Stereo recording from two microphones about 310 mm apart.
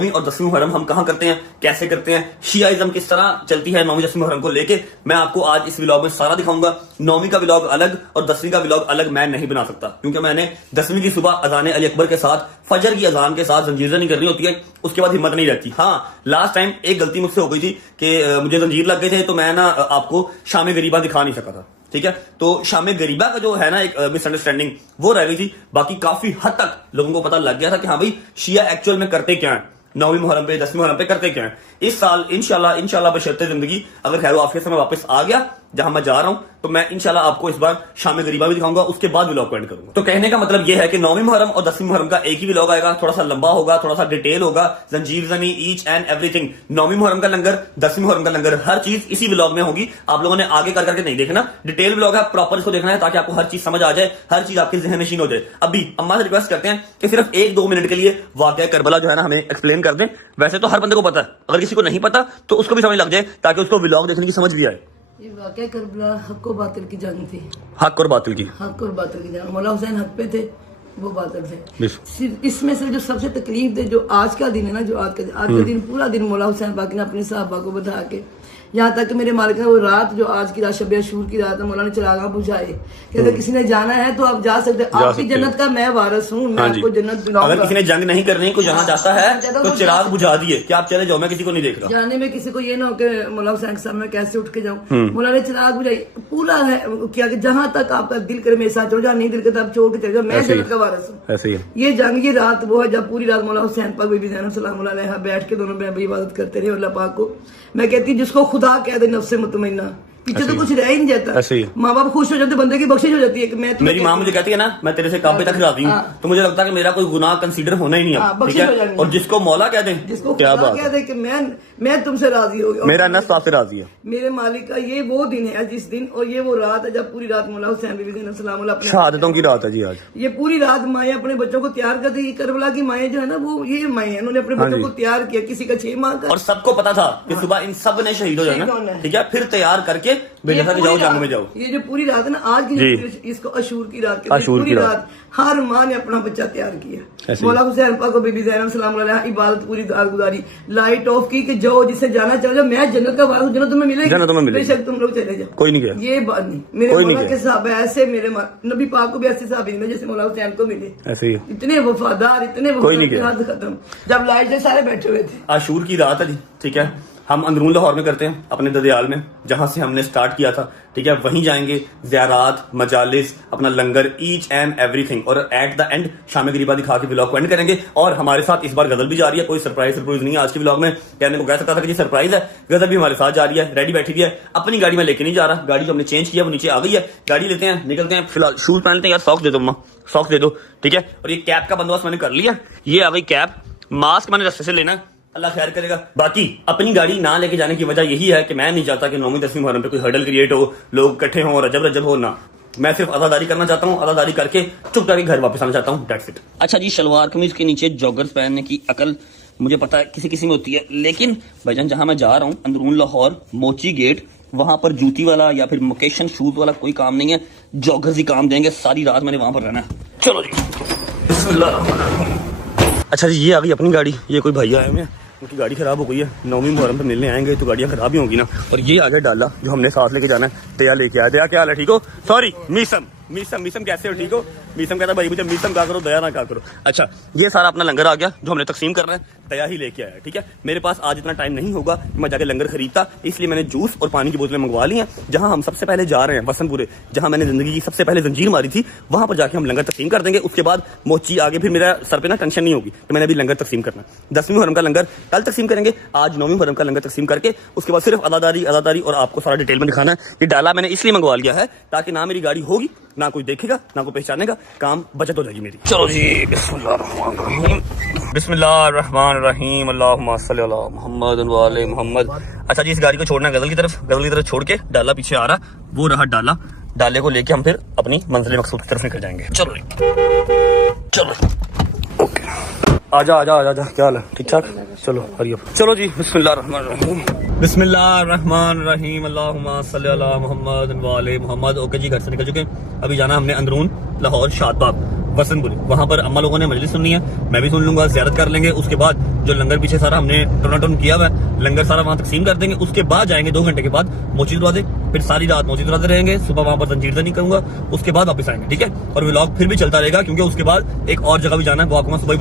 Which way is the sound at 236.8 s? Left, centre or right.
Centre.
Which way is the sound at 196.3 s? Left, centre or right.
Centre.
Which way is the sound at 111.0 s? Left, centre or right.
Centre.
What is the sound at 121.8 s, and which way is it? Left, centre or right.
Speech, centre.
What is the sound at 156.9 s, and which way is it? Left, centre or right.
A man's voice, centre.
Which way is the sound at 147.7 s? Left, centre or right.
Centre.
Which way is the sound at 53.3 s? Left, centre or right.
Centre.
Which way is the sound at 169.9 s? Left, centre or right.
Centre.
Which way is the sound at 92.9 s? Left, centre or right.
Centre.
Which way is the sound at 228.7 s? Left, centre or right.
Centre.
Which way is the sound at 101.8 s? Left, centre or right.
Centre.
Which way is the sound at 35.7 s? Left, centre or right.
Centre.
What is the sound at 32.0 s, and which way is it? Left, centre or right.
Speech, left.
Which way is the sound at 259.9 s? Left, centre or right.
Centre.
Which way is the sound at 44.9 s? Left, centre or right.
Centre.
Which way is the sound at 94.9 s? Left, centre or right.
Centre.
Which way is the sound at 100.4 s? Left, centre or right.
Centre.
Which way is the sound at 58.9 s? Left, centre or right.
Centre.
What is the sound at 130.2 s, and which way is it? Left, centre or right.
Speech, centre.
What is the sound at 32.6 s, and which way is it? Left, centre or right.
A man's voice, centre.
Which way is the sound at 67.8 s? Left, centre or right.
Centre.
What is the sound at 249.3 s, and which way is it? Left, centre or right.
A man's voice, centre.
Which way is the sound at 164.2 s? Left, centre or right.
Left.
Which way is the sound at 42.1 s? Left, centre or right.
Centre.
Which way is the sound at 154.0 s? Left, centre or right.
Centre.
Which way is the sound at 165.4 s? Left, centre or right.
Centre.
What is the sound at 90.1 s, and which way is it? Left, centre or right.
A man's voice, centre.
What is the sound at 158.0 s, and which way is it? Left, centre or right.
A man's voice, centre.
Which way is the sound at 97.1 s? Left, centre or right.
Centre.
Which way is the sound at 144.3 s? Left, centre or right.
Centre.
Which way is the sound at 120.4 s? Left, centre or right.
Centre.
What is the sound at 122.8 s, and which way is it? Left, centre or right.
Speech, centre.